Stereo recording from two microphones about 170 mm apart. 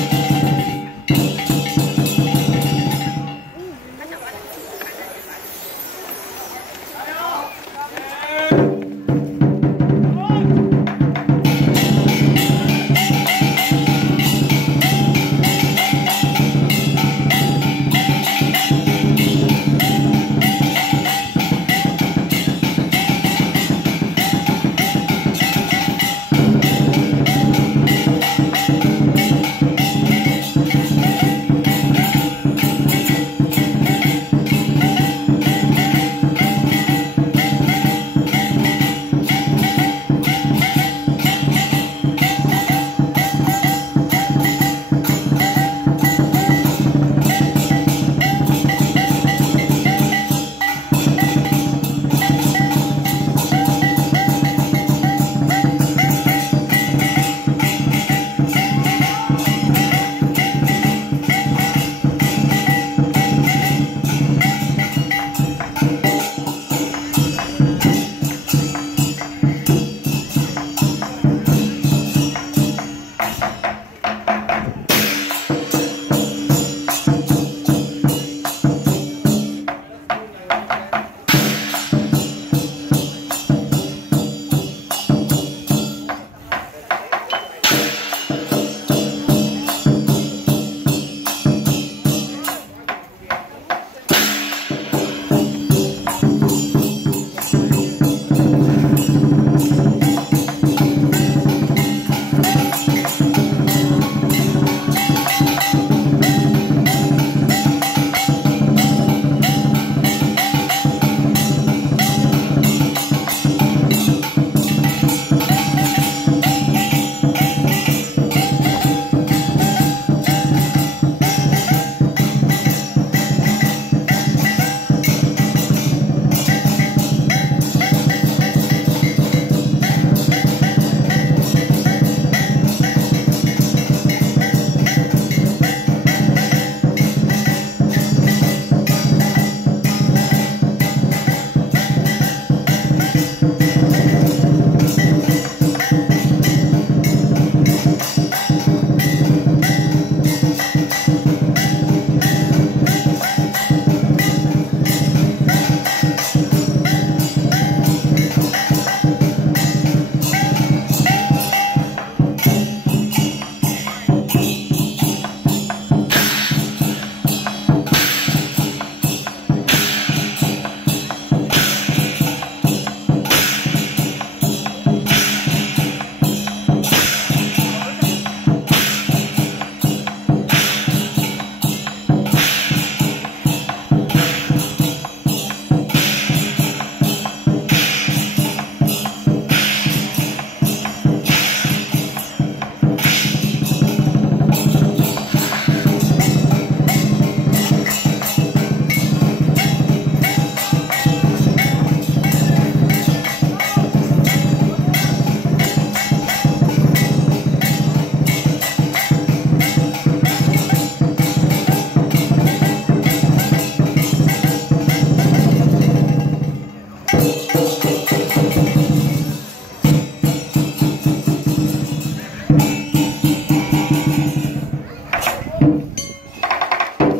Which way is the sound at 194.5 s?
30° left (ahead or behind).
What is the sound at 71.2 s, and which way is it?
Music, 25° left (ahead or behind).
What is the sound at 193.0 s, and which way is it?
Music, 45° left (ahead or behind).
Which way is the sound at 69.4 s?
20° left (ahead or behind).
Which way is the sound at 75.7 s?
20° left (ahead or behind).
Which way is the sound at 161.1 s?
40° left (ahead or behind).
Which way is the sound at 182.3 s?
40° left (ahead or behind).